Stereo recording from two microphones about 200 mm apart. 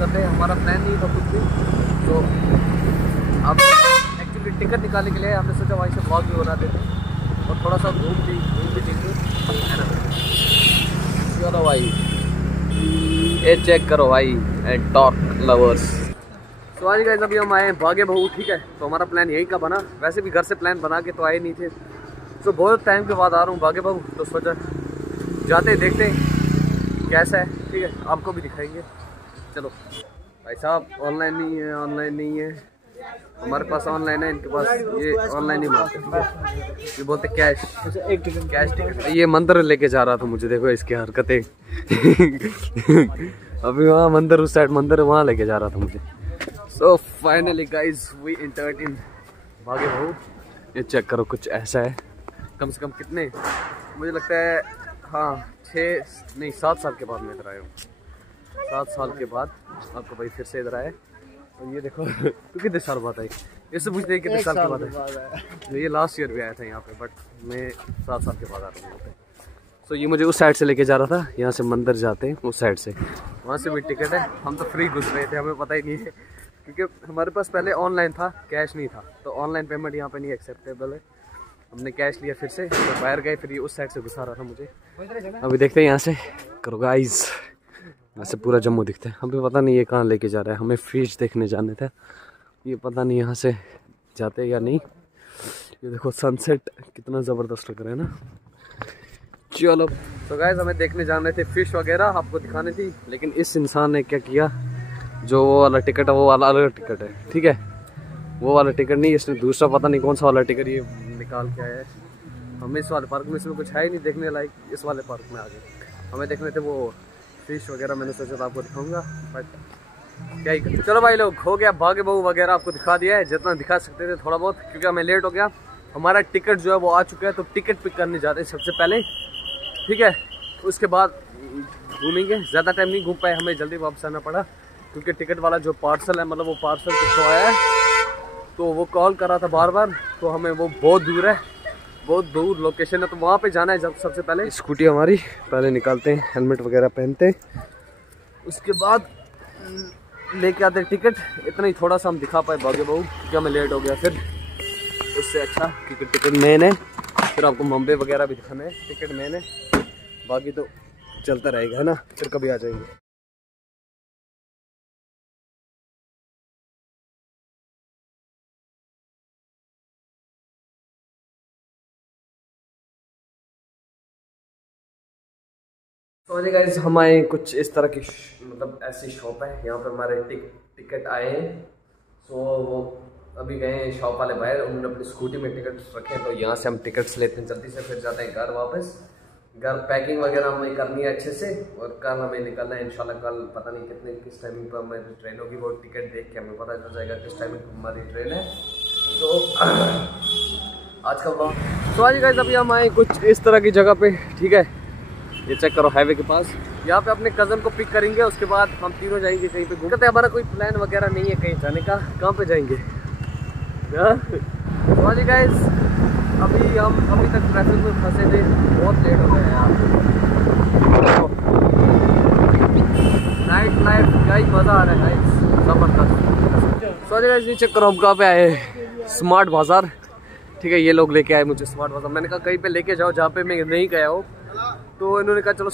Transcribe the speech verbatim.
हमारा प्लान नहीं था कुछ भी, तो अब एक्चुअली टिकट निकालने के लिए हमने सोचा वहीं से ब्लॉग भी बना देते और थोड़ा सा घूम भी घूम भी देंगे, है ना। चलो भाई ये चेक करो भाई एंड टॉक लवर्स। तो आज गाइस अभी हम आए हैं भागे बहू, ठीक है। तो हमारा प्लान यहीं का बना, वैसे भी घर से प्लान बना के तो आए नहीं थे, तो बहुत टाइम के बाद आ रहा हूँ भागे बहू, तो सोचा जाते देखते कैसा है, ठीक है, आपको भी दिखाएंगे। चलो भाई साहब ऑनलाइन नहीं है, ऑनलाइन नहीं है, हमारे पास ऑनलाइन है, इनके पास ये ऑनलाइन ही मारते हैं, ये बोलते कैश एक टिकट कैश टिकट। ये मंदिर लेके जा रहा था मुझे, देखो इसकी हरकतें अभी वहाँ मंदिर उस साइड मंदिर वहाँ लेके जा रहा था मुझे। So finally guys we entered in भागे बहू। ये चेक करो कुछ ऐसा है, कम से कम कितने मुझे लगता है हाँ छः नहीं सात साल के बाद मैं इधर आया हूँ, सात साल के बाद आपको भाई फिर से इधर आए। और ये देखो तू कितने साल बाद आई, इससे पूछते हैं कितने साल के बाद आए। ये लास्ट ईयर भी आया था यहाँ पे, बट मैं सात साल के बाद आ रहा हूँ। तो ये मुझे उस साइड से लेके जा रहा था, यहाँ से मंदिर जाते हैं उस साइड से, वहाँ से भी टिकट है। हम तो फ्री घुस रहे थे, हमें पता ही नहीं है, क्योंकि हमारे पास पहले ऑनलाइन था, कैश नहीं था, तो ऑनलाइन पेमेंट यहाँ पे नहीं एक्सेप्टेबल है। हमने कैश लिया फिर से, तो बाहर गए, फिर ये उस साइड से घुसा रहा था मुझे। अभी देखते हैं यहाँ से करो गाइस, वैसे पूरा जम्मू दिखता है। हमें पता नहीं ये कहाँ लेके जा रहा है, हमें फिश देखने जाने थे, ये पता नहीं यहाँ से जाते या नहीं। ये देखो सनसेट कितना ज़बरदस्त लग रहा है ना। चलो तो गाइस हमें देखने जाने थे फिश वगैरह, आपको दिखाने थी, लेकिन इस इंसान ने क्या किया, जो वो वाला टिकट है वो वाला अलग टिकट है, ठीक है, वो वाला टिकट नहीं, इसने दूसरा पता नहीं कौन सा वाला टिकट ये निकाल के आया है। हमें इस वाले पार्क में इसमें कुछ है ही नहीं देखने लायक, इस वाले पार्क में आ गए। हमें देखने थे वो फिश वगैरह, मैंने सोचा था आपको दिखाऊंगा, बट क्या ही करते। चलो भाई लोग हो गया भागे बहू वगैरह आपको दिखा दिया है, जितना दिखा सकते थे थोड़ा बहुत, क्योंकि हमें लेट हो गया। हमारा टिकट जो है वो आ चुका है, तो टिकट पिक करने जाते हैं सबसे पहले, ठीक है, उसके बाद घूमेंगे। ज़्यादा टाइम नहीं घूम पाए, हमें जल्दी वापस आना पड़ा, क्योंकि टिकट वाला जो पार्सल है, मतलब वो पार्सल किसको आया है, तो वो कॉल कर रहा था बार बार, तो हमें वो बहुत दूर है, बहुत दूर लोकेशन है, तो वहाँ पे जाना है। जब सबसे पहले स्कूटी हमारी पहले निकालते हैं, हेलमेट वगैरह पहनते हैं, उसके बाद लेके आते हैं टिकट। इतना ही थोड़ा सा हम दिखा पाए भागे बहू, क्योंकि हमें लेट हो गया, फिर उससे अच्छा क्योंकि टिकट मेन है। फिर आपको मुंबई वगैरह भी दिखाना है, टिकट मेन है, बाकी तो चलता रहेगा, है ना, फिर कभी आ जाएंगे। तो गाइस हम आए कुछ इस तरह की मतलब ऐसी शॉप है, यहाँ पे हमारे टिक, टिकट आए हैं। सो वो अभी गए हैं शॉप वाले बाहर, उन्होंने अपनी स्कूटी में टिकट्स रखे हैं, तो यहाँ से हम टिकट्स लेते हैं जल्दी से, फिर जाते हैं घर वापस। घर पैकिंग वगैरह हमें करनी है अच्छे से, और कल हमें निकलना है इंशाल्लाह। कल पता नहीं कितने किस टाइमिंग पर हमारी ट्रेन होगी, वो टिकट देख के हमें पता चल जाएगा किस टाइमिंग पर हमारी ट्रेन है। तो आज का ब्लॉग, तो आज गाइस अभी हम आए कुछ इस तरह की जगह पे, ठीक है, ये चेक करो हाईवे के पास। यहाँ पे अपने कज़न को पिक करेंगे, उसके बाद हम तीनों जाएंगे कहीं पे घूमते। हमारा कोई प्लान वगैरह नहीं है कहीं जाने का, कहाँ पे जाएंगे। तो गाइस अभी हम अभी तक ट्रैफिक में फंसे थे, बहुत लेट हो गए यार। नाइट लाइफ क्या ही मज़ा आ रहा है गाइस, ज़बरदस्त। तो गाइस ये चेक करो हम कहाँ पे आए, स्मार्ट बाज़ार, ठीक है। ये लोग लेके आए मुझे स्मार्ट बाज़ार, मैंने कहा कहीं पे लेके जाओ जहाँ पे मैं नहीं गया हूँ, तो इन्होंने कहा चलो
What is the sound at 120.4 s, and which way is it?
Speech, 10° left (ahead or behind).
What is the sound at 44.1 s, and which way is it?
A man's voice, centre (ahead or behind).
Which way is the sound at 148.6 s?
10° left (ahead or behind).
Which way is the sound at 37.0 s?
10° left (ahead or behind).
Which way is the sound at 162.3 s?
20° left (ahead or behind).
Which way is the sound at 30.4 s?
15° left (ahead or behind).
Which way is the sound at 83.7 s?
Centre (ahead or behind).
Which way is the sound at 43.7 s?
20° right (ahead or behind).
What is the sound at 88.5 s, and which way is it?
Speech, 10° right (ahead or behind).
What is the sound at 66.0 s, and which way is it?
Speech, centre (ahead or behind).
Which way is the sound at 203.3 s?
5° left (ahead or behind).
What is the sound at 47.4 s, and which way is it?
Speech, 25° left (ahead or behind).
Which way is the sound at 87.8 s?
Centre (ahead or behind).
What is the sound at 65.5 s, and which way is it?
Speech, 10° left (ahead or behind).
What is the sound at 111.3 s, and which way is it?
Speech, 10° left (ahead or behind).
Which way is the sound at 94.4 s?
20° left (ahead or behind).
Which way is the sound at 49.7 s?
Centre (ahead or behind).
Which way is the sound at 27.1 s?
15° left (ahead or behind).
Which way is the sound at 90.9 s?
5° right (ahead or behind).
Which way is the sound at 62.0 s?
40° left (ahead or behind).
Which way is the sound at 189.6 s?
10° left (ahead or behind).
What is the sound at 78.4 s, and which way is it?
Speech, 15° left (ahead or behind).